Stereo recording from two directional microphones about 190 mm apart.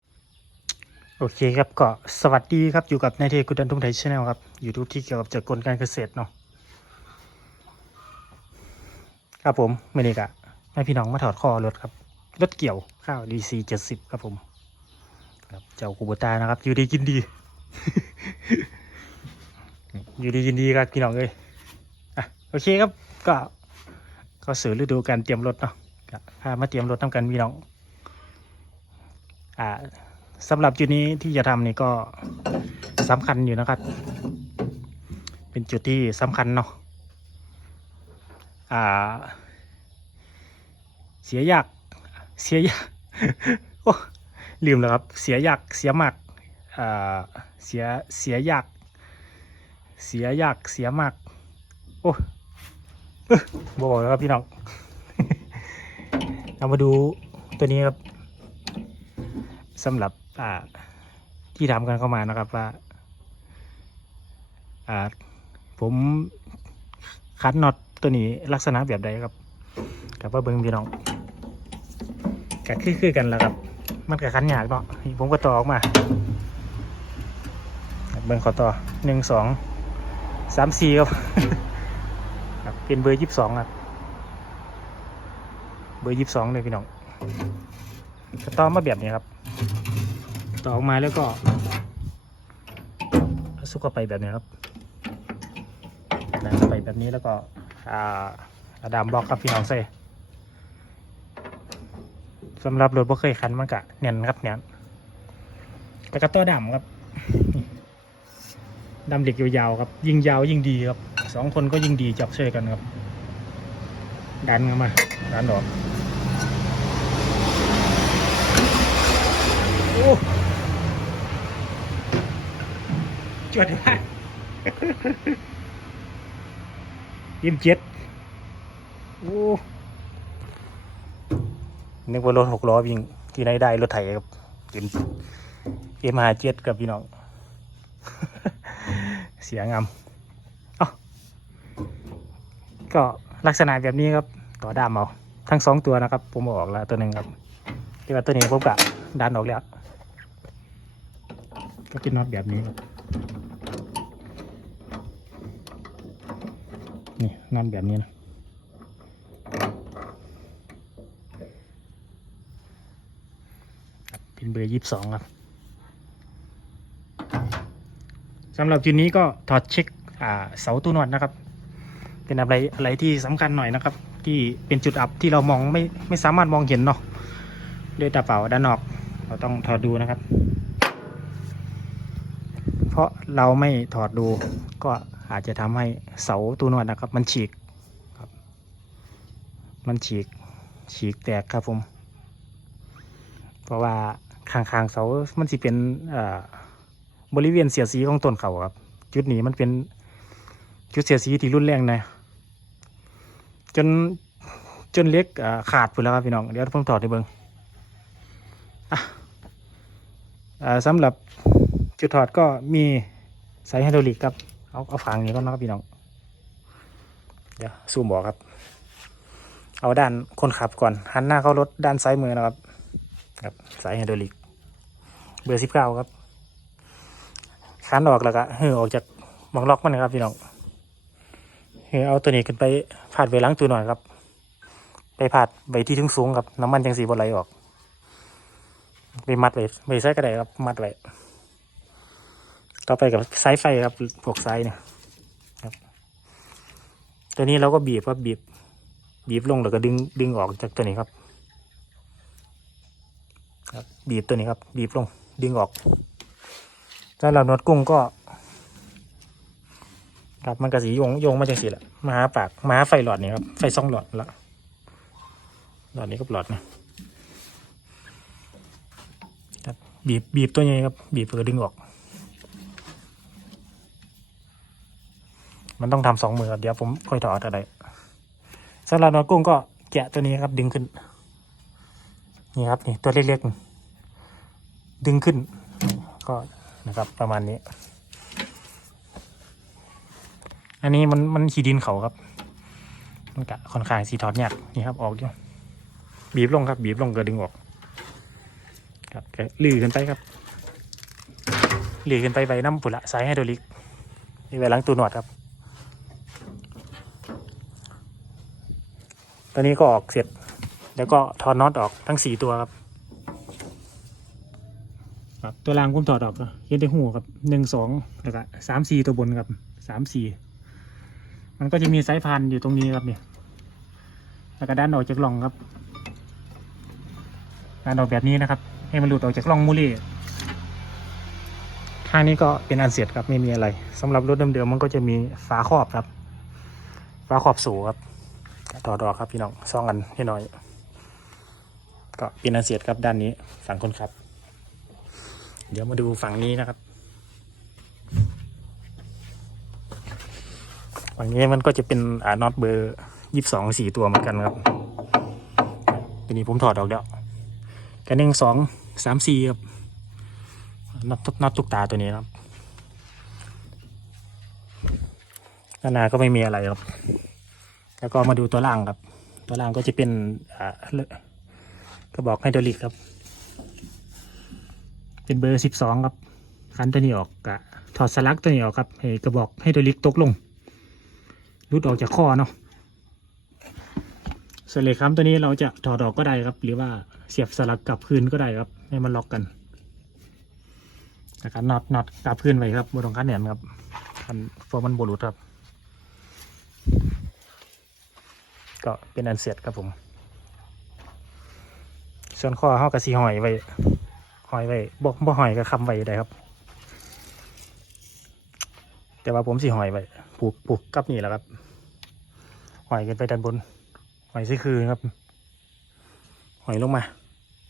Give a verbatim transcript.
โอเคครับก็สวัสดีครับอยู่กับนายเทกุดันทุ่งไทยชาแนลครับยูทูบที่เกี่ยวกับจักรกลการเกษตรเนาะครับผมเมนิกะให้พี่น้องมาถอดคอรถครับรถเกี่ยวข้าว ดี ซี เจ็ดสิบครับผมครับเจ้าคูโบต้านะครับอยู่ดีกินดี อยู่ดีกินดีครับพี่น้องเลยอ่ะโอเคครับก็ก็สื่อฤดูการเตรียมรถเนาะพามาเตรียมรถทำกันพี่น้องอ่าสำหรับจุดนี้ที่จะทำนี่ก็สำคัญอยู่นะครับเป็นจุดที่สำคัญเนาะอ่าเสียยากเสียยากโอ้ลืมแล้วครับเสียยากเสียมากอ่าเสียเสียยากเสียยากเสียมากโอ้บอกแล้วครับพี่น้องเรามาดูตัวนี้ครับสำหรับที่ทำกันเข้ามานะครับว่าผมคัดน็อตตัวนี้ลักษณะแบบใดครับกับว่าเบิ้งพี่น้องกัดคือๆกันแล้วครับมันกับคันยากเนาะผมก็ต่อออกมาเบิ้งขอต่อหนึ่งสองสามสี่ครับครับเป็นเบอร์ยี่สิบสองครับเบอร์ยี่สิบสองเลยพี่น้องก็ต่อมาแบบนี้ครับต่อออกมาแล้วก็ซุกเข้าไปแบบนี้ครับดันเข้าไปแบบนี้แล้วก็อะดามบล็อกครับพี่น้องใส่สำหรับรถบ่เคยคันมันกะเนียนครับเนียนแต่ก็ตัวดำครับดำเด็กยาวๆครับยิ่งยาวยิ่งดีครับสองคนก็ยิ่งดีจับช่วยกันครับดันเข้ามาดันออกโอ้จวดมากยิ้มเจ็ดโอ้นึกว่ารถหกล้อวิ่งที่ไหนได้รถไถครับเอ็มเอ็มห้าเจ็ดกับพี่น้อง เสียงามอ๋อก็ลักษณะแบบนี้ครับต่อด้ามเอาทั้งสองตัวนะครับผมออกแล้วตัวหนึ่งครับที่ว่าตัวนี้ผมกะดันออกแล้วก็จะน็อตแบบนี้ครับนี่น็อตแบบนี้นะเป็นเบอร์ยี่สิบสองครับสำหรับจุดนี้ก็ถอดเช็คอ่าเสาตู้น็อตนะครับเป็นอะไรอะไรที่สำคัญหน่อยนะครับที่เป็นจุดอับที่เรามองไม่ไม่สามารถมองเห็นเนาะด้วยตาเปล่าด้านนอกเราต้องถอดดูนะครับเพราะเราไม่ถอดดูก็อาจจะทำให้เสาตู้นวดนะครับมันฉีกครับมันฉีกฉีกแตกครับผมเพราะว่าข้างๆเสามันจะเป็นบริเวณเสียดสีของต้นเขาครับจุดนี้มันเป็นจุดเสียดสีที่รุนแรงนะจนจนเล็กขาดไปแล้วครับพี่น้องเดี๋ยวผมถอดให้เบิ่งสำหรับจุดถอดก็มีสายไฮดรอลิกครับเอาเอาฝังนี้ก่อนนะครับพี่น้องเดี๋ยวซูมบอกครับเอาด้านคนขับก่อนหันหน้าเข้ารถด้านซ้ายมือนะครับครับสายไฮดรอลิกเบอร์สิบเก้าครับ ขันออกแล้วก็เหือออกจากมองล็อกมันนะครับพี่น้องเหือเอาตัวนี้ขึ้นไปผาดไว้ล้างตัวหน่อยครับไปผาดไว้ที่ถึงสูงครับน้ำมันจังสีบไหลออกไปมัดไว้ไว้ใส่กระไดครับมัดไว้ต่อไปกับสายไฟครับพวกสายเนี่ยครับตัวนี้เราก็บีบครับบีบบีบลงแล้วก็ดึงดึงออกจากตัวนี้ครับครับบีบตัวนี้ครับบีบลงดึงออกสำหรับน็อตกุ้งก็ครับมันกระสีโยงโยงมาจังสีแหละมาหาปากมาหาไฟหลอดนี่ครับไฟสองหลอดละหลอดนี้ก็หลอดนะครับบีบบีบตัวนี้ครับบีบเพื่อดึงออกมันต้องทำสองมือครับเดี๋ยวผมค่อยถอดอะไรสำหรับน็อตกุ้งก็แกะตัวนี้ครับดึงขึ้นนี่ครับนี่ตัวเล็กๆดึงขึ้นก็นะครับประมาณนี้อันนี้มันมันขี้ดินเขาครับมันกะค่อนข้างสีถอดยากนี่ครับออกอยู่บีบลงครับบีบลงก็ดึงออกครับลื้อขึ้นไปครับลื้อขึ้นไปไว้น้ำผุละสายไฮดรอลิกนี่ไว้ล้างตัวหนวดครับตอนนี้ก็ออกเสร็จแล้วก็ถอดน็อตออกทั้งสี่ตัวครับครับตัวล่างผมถอดออกเห็นได้หูครับหนึ่งสองแล้วก็สามสี่ตัวบนครับสามสี่มันก็จะมีสายพานอยู่ตรงนี้ครับเนี่ยแล้วก็ด้านออกจากร่องครับด้านออกแบบนี้นะครับให้มันหลุดออกจากร่องมูลี่ข้างนี้ก็เป็นอันเสร็จครับไม่มีอะไรสำหรับรถเดิมๆมันก็จะมีฝาครอบครับฝาครอบสูงครับถอดออกครับพี่น้องซองกันให้น้อยก็เป็นอันเสร็จครับด้านนี้ฝั่งคนขับเดี๋ยวมาดูฝั่งนี้นะครับฝั่งนี้มันก็จะเป็นอ่าน็อตเบอร์ยี่สิบสองสี่ตัวเหมือนกันครับทีนี้ผมถอดออกแล้วกันหนึ่งสองสามสี่ครับน็อตน็อตตุ๊กตาตัวนี้ครับด้านหน้าก็ไม่มีอะไรครับแล้วก็มาดูตัวล่างครับตัวล่างก็จะเป็นอ่ากระบอกไฮดรอลิกครับเป็นเบอร์สิบสองครับคันตัวนี้ออกกะถอดสลักตัวนี้ออกครับให้กระบอกไฮดรอลิกตกลงรุดออกจากข้อเนาะส่วนเหล็กค้ำตัวนี้เราจะถอดออกก็ได้ครับหรือว่าเสียบสลักกลับคืนก็ได้ครับให้มันล็อกกันนะครับน็อตน็อตกลับคืนไว้ครับบนตรงคันแหนมครับคันฟอร์มันโบลูดครับก็เป็นอันเสร็จครับผมส่วนข้อห้อกระสีหอยไว้หอยไว้บ่บ่หอยก็คำไว้ได้ครับแต่ว่าผมสีหอยไว้ผูกผูกกับนี่แหละครับหอยกันไปด้านบนหอยซี่คือครับหอยลงมา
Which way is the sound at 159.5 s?
Centre (ahead or behind).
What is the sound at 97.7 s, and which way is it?
Speech, 5° left (ahead or behind).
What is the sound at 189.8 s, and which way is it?
Speech, 15° left (ahead or behind).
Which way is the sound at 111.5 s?
Centre (ahead or behind).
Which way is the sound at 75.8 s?
Centre (ahead or behind).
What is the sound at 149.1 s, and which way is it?
Speech, 15° left (ahead or behind).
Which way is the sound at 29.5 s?
15° left (ahead or behind).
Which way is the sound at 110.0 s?
5° left (ahead or behind).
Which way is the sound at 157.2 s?
40° right (ahead or behind).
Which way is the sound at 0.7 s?
15° left (ahead or behind).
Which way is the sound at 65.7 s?
15° left (ahead or behind).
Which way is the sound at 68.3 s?
15° left (ahead or behind).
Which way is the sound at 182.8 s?
15° left (ahead or behind).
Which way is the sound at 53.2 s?
15° left (ahead or behind).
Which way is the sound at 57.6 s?
15° left (ahead or behind).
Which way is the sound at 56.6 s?
15° left (ahead or behind).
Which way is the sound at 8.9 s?
15° left (ahead or behind).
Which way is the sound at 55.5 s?
15° left (ahead or behind).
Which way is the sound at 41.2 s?
20° left (ahead or behind).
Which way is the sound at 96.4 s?
Centre (ahead or behind).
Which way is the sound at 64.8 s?
20° left (ahead or behind).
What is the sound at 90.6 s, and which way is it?
Speech, 25° left (ahead or behind).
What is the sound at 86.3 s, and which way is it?
Speech, 15° left (ahead or behind).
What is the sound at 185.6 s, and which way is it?
Speech, 15° left (ahead or behind).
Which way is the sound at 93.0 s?
Centre (ahead or behind).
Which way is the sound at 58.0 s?
Centre (ahead or behind).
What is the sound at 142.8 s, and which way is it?
Speech, 15° left (ahead or behind).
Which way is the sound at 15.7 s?
15° left (ahead or behind).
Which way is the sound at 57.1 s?
Centre (ahead or behind).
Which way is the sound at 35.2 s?
25° left (ahead or behind).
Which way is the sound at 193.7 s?
15° left (ahead or behind).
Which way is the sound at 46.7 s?
15° left (ahead or behind).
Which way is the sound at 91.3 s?
Centre (ahead or behind).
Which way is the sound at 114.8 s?
Centre (ahead or behind).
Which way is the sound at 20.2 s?
15° left (ahead or behind).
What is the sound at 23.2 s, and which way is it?
Speech, 15° left (ahead or behind).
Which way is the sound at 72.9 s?
15° left (ahead or behind).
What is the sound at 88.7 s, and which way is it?
Speech, centre (ahead or behind).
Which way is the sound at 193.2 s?
35° left (ahead or behind).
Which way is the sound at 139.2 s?
15° left (ahead or behind).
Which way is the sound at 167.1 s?
Centre (ahead or behind).